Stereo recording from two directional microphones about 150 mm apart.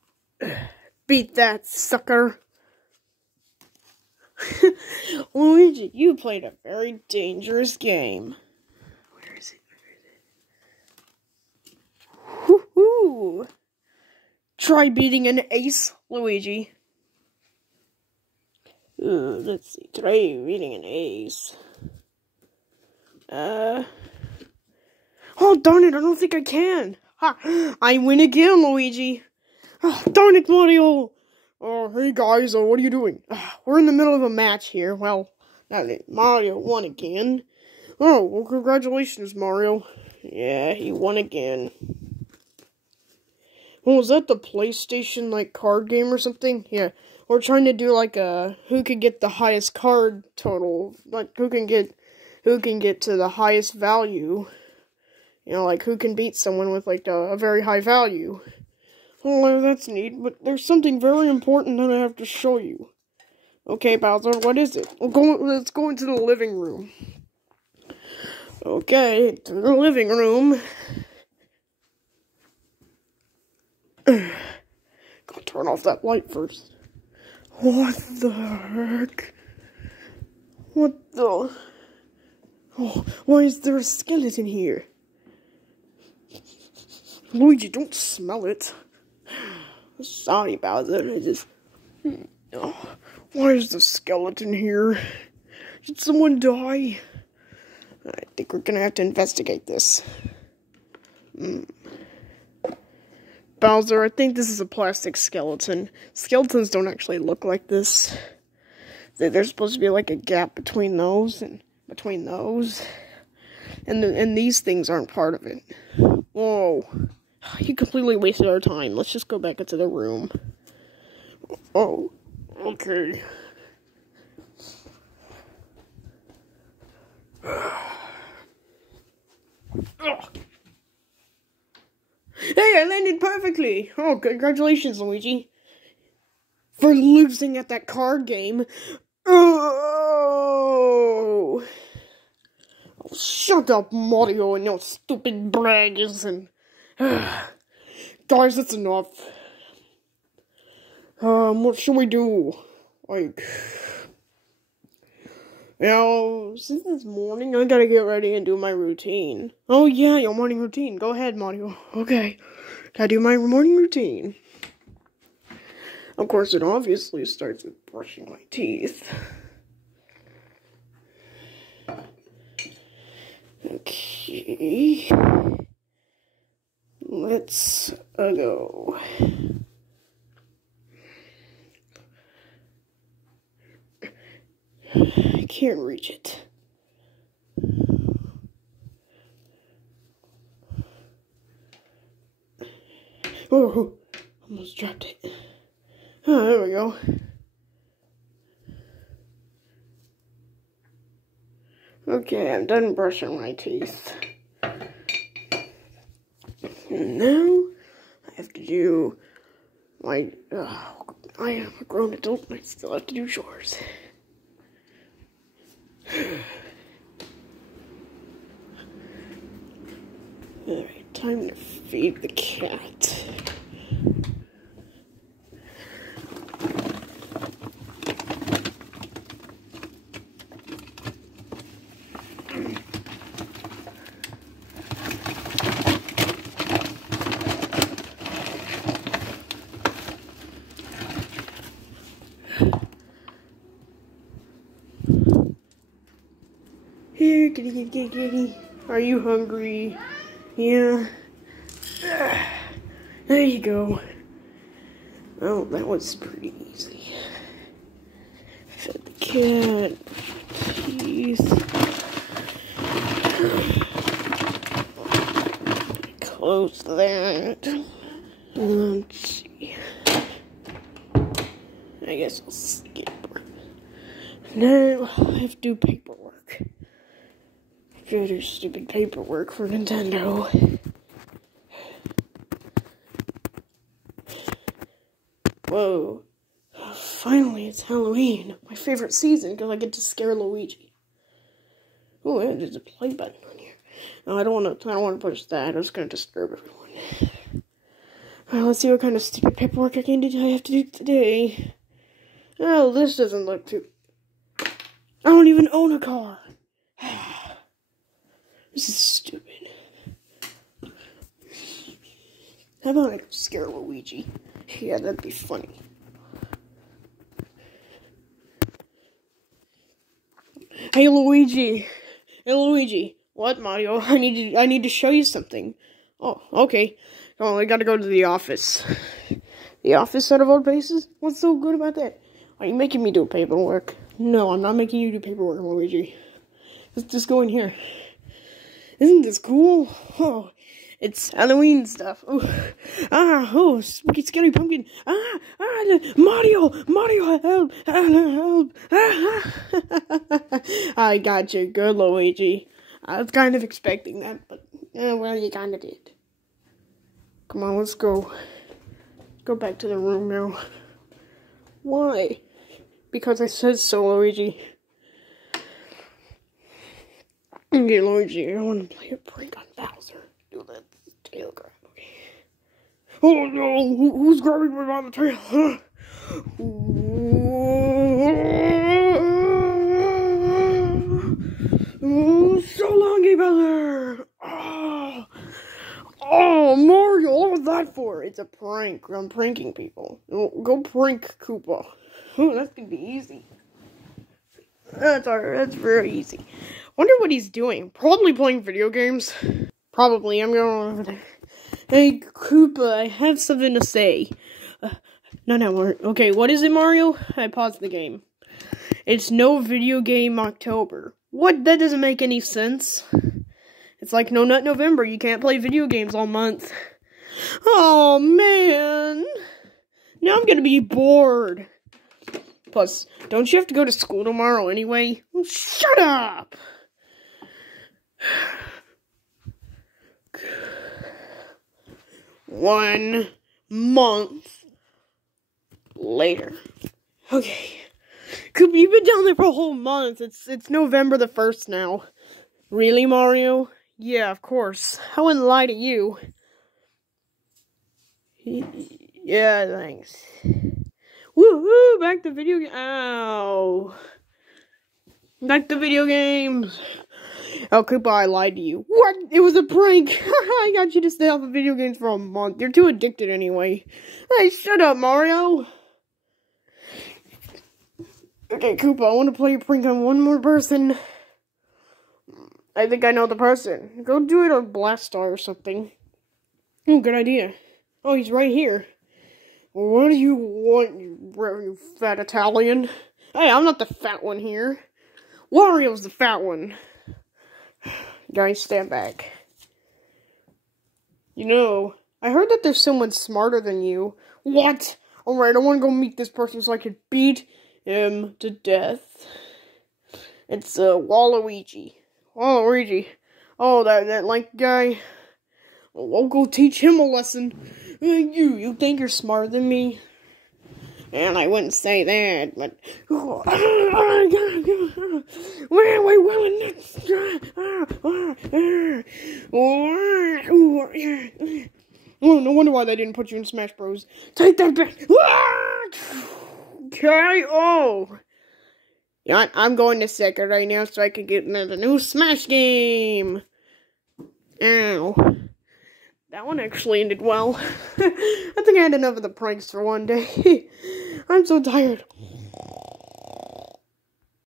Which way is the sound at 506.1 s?
65° right (ahead or behind).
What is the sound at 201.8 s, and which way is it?
Speech, 10° right (ahead or behind).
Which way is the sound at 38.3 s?
25° right (ahead or behind).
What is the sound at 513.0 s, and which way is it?
Speech, 30° right (ahead or behind).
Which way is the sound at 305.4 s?
55° right (ahead or behind).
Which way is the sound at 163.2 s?
15° left (ahead or behind).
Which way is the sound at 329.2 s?
25° left (ahead or behind).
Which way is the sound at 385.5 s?
15° right (ahead or behind).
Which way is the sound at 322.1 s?
45° right (ahead or behind).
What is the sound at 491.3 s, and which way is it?
A woman's voice, 55° right (ahead or behind).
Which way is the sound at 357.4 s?
30° right (ahead or behind).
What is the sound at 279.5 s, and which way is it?
A woman's voice, 40° right (ahead or behind).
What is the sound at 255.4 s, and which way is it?
Speech, 20° right (ahead or behind).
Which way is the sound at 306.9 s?
70° right (ahead or behind).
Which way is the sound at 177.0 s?
50° right (ahead or behind).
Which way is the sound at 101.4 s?
55° left (ahead or behind).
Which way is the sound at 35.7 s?
70° right (ahead or behind).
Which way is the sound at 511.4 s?
55° right (ahead or behind).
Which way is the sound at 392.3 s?
70° right (ahead or behind).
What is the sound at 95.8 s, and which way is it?
Speech, 40° right (ahead or behind).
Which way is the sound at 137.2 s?
25° right (ahead or behind).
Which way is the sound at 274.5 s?
15° right (ahead or behind).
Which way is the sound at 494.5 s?
45° right (ahead or behind).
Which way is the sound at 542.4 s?
15° right (ahead or behind).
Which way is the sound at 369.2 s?
35° right (ahead or behind).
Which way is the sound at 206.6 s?
15° right (ahead or behind).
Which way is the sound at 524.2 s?
30° right (ahead or behind).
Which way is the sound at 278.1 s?
55° right (ahead or behind).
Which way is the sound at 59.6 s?
60° right (ahead or behind).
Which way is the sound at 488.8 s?
35° right (ahead or behind).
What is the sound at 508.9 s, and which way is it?
Speech, 30° right (ahead or behind).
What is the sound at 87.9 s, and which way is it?
A woman's voice, 30° right (ahead or behind).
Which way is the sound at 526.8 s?
10° right (ahead or behind).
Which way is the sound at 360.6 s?
30° right (ahead or behind).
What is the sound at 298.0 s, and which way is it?
A woman's voice, 40° right (ahead or behind).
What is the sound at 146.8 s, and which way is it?
Gasp, 10° right (ahead or behind).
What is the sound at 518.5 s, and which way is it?
Speech, 60° right (ahead or behind).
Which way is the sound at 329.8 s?
15° right (ahead or behind).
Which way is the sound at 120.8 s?
35° right (ahead or behind).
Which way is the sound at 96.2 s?
15° right (ahead or behind).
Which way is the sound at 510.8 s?
40° right (ahead or behind).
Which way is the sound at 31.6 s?
30° right (ahead or behind).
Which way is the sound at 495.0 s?
40° right (ahead or behind).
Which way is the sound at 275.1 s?
50° right (ahead or behind).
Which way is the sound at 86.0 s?
45° right (ahead or behind).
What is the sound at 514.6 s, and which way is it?
Speech, 50° right (ahead or behind).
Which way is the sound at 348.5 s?
65° right (ahead or behind).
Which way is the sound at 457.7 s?
25° right (ahead or behind).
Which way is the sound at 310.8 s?
40° right (ahead or behind).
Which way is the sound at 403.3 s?
65° right (ahead or behind).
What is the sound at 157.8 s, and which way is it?
Speech, 30° right (ahead or behind).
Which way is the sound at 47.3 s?
40° right (ahead or behind).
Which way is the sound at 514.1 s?
35° right (ahead or behind).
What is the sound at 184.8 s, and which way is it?
Speech, 35° right (ahead or behind).